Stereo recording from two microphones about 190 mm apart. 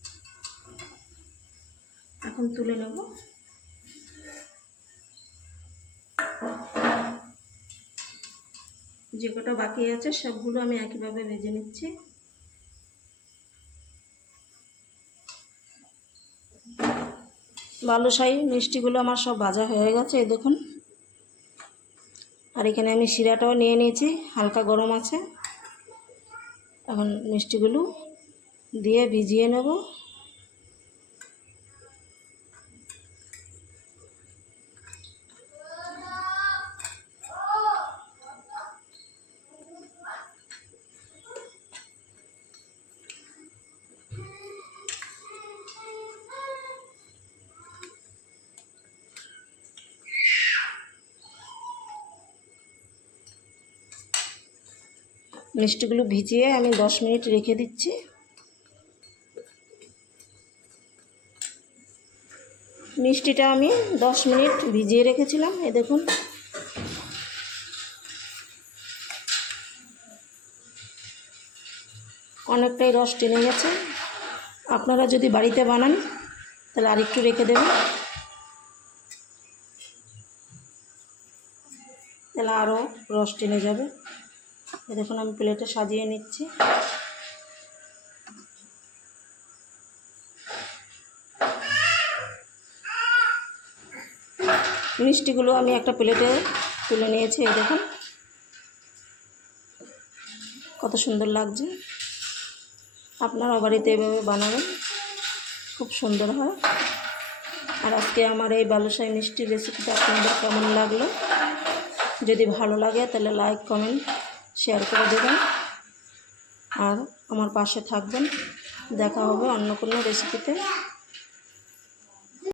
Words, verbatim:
এখন তুলে নেব। যে কটা বাকি আছে সবগুলো আমি একইভাবে ভেজে নিচ্ছি। বালুশাহী মিষ্টিগুলো আমার সব ভাজা হয়ে গেছে, এই দেখুন। আর এখানে আমি শিরাটাও নিয়ে নিয়েছি, হালকা গরম আছে। এখন মিষ্টিগুলো দিয়ে ভিজিয়ে নেব। মিষ্টিগুলো ভিজিয়ে আমি দশ মিনিট রেখে দিচ্ছি। মিষ্টিটা আমি দশ মিনিট ভিজিয়ে রেখেছিলাম, এই দেখুন। অনেকটাই রস টেনে গেছে। আপনারা যদি বাড়িতে বানান তাহলে আরেকটু রেখে দেবেন, তাহলে আরও রস টেনে যাবে। দেখুন আমি প্লেটে সাজিয়ে নিচ্ছি। মিষ্টিগুলো আমি একটা প্লেটে তুলে নিয়েছি, এই দেখুন কত সুন্দর লাগছে। আপনারা বাড়িতে এভাবে বানাবেন, খুব সুন্দর হয়। আর আজকে আমার এই বালুশাহী মিষ্টির রেসিপিটা আপনাদের কেমন লাগলো? যদি ভালো লাগে তাহলে লাইক কমেন্ট শেয়ার করে দেবেন আর আমার পাশে থাকবেন। দেখা হবে অন্য কোনো রেসিপিতে।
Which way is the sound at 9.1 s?
60° left (ahead or behind).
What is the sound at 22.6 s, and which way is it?
Speech, 45° left (ahead or behind).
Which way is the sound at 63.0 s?
45° left (ahead or behind).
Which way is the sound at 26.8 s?
50° left (ahead or behind).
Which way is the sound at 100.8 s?
40° left (ahead or behind).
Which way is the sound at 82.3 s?
45° left (ahead or behind).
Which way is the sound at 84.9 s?
40° left (ahead or behind).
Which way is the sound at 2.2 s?
70° left (ahead or behind).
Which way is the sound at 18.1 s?
35° left (ahead or behind).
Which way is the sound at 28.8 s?
50° left (ahead or behind).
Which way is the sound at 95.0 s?
45° left (ahead or behind).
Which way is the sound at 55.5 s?
50° left (ahead or behind).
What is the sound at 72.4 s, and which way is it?
Speech, 45° left (ahead or behind).